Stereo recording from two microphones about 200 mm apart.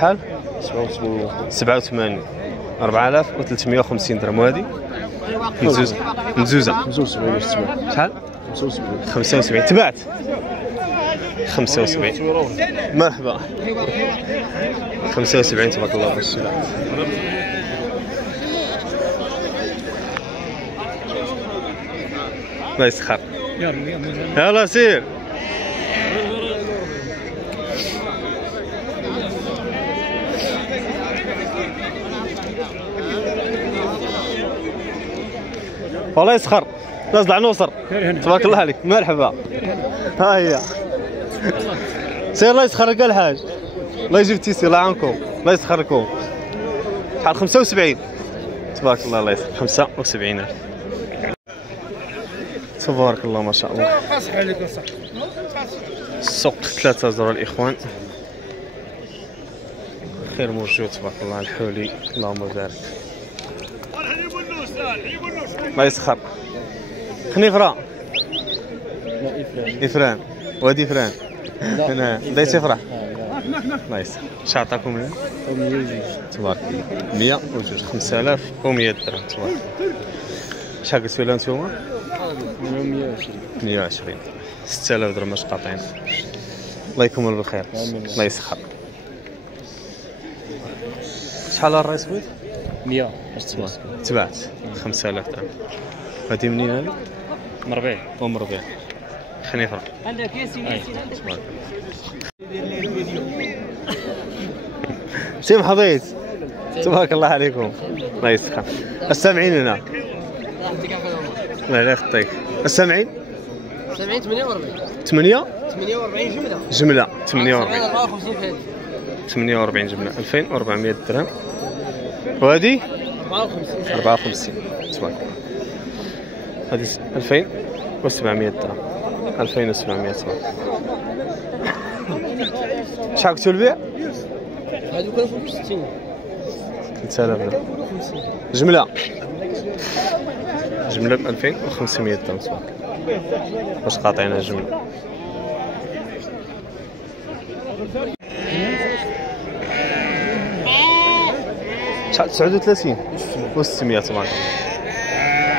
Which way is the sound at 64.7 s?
10° right (ahead or behind).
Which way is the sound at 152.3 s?
15° left (ahead or behind).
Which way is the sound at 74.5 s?
5° right (ahead or behind).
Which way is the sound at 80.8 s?
10° right (ahead or behind).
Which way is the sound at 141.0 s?
5° right (ahead or behind).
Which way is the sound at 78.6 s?
Centre (ahead or behind).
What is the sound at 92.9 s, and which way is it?
Speech, 50° right (ahead or behind).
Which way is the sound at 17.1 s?
55° right (ahead or behind).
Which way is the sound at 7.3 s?
20° left (ahead or behind).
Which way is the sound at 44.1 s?
Centre (ahead or behind).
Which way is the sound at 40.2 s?
15° right (ahead or behind).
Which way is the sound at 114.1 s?
20° right (ahead or behind).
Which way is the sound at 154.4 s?
60° right (ahead or behind).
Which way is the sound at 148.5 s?
50° right (ahead or behind).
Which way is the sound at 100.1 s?
45° left (ahead or behind).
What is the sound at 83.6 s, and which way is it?
A man's voice, 15° right (ahead or behind).